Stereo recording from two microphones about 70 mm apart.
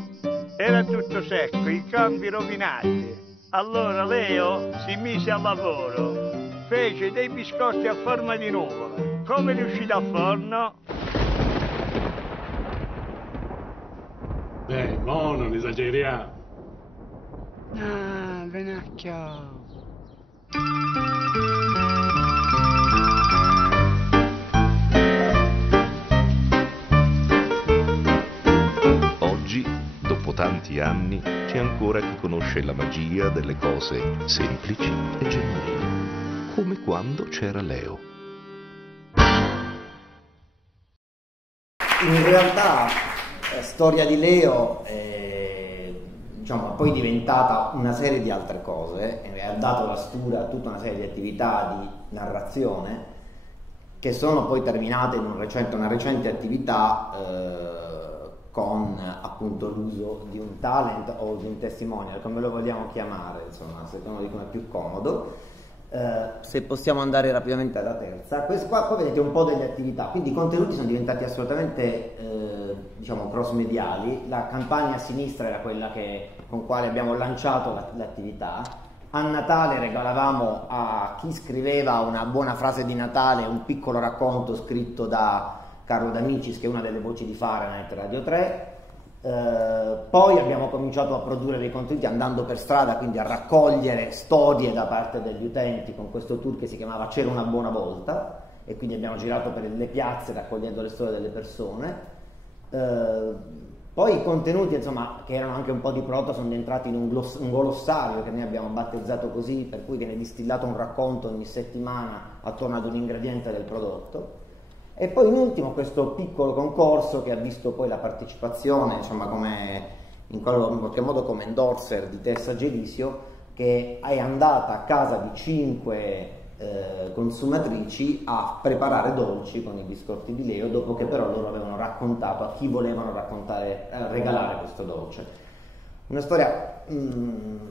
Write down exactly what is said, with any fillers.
Era tutto secco, i campi rovinati. Allora Leo si mise al lavoro, fece dei biscotti a forma di nuvola. Come li uscì dal forno? Beh, mo non esageriamo. Ah, venacchio. Oggi, dopo tanti anni, c'è ancora chi conosce la magia delle cose semplici e genuine, come quando c'era Leo. In realtà la storia di Leo è, diciamo, poi diventata una serie di altre cose, ha dato la stura a tutta una serie di attività di narrazione che sono poi terminate in un recente, una recente attività eh, con appunto l'uso di un talent o di un testimonial, come lo vogliamo chiamare, insomma, secondo me è più comodo. Uh, se possiamo andare rapidamente alla terza, questo qua, poi vedete un po' delle attività, quindi i contenuti sono diventati assolutamente eh, diciamo cross-mediali. La campagna a sinistra era quella che, con quale abbiamo lanciato l'attività. A Natale regalavamo a chi scriveva una buona frase di Natale un piccolo racconto scritto da Carlo D'Amicis, che è una delle voci di Fahrenheit Radio tre. Uh, poi abbiamo cominciato a produrre dei contenuti andando per strada, quindi a raccogliere storie da parte degli utenti con questo tour che si chiamava C'era una buona volta, e quindi abbiamo girato per le piazze raccogliendo le storie delle persone. Uh, poi i contenuti, insomma, che erano anche un po' di prodotto, sono entrati in un, gloss un glossario che noi abbiamo battezzato così, per cui viene distillato un racconto ogni settimana attorno ad un ingrediente del prodotto. E poi in ultimo questo piccolo concorso che ha visto poi la partecipazione, insomma, come in qualche modo come endorser di Tessa Gelisio, che è andata a casa di cinque eh, consumatrici a preparare dolci con i biscotti di Leo, dopo che però loro avevano raccontato a chi volevano raccontare, eh, regalare questo dolce. Una storia mh,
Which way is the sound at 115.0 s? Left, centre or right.
Left.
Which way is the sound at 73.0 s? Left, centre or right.
Left.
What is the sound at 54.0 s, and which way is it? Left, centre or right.
A man's voice, left.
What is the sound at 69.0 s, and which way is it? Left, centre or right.
A man's voice, left.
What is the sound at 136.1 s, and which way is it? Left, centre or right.
A man's voice, left.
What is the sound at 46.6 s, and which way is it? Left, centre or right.
A man's voice, left.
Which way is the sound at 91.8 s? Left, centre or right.
Left.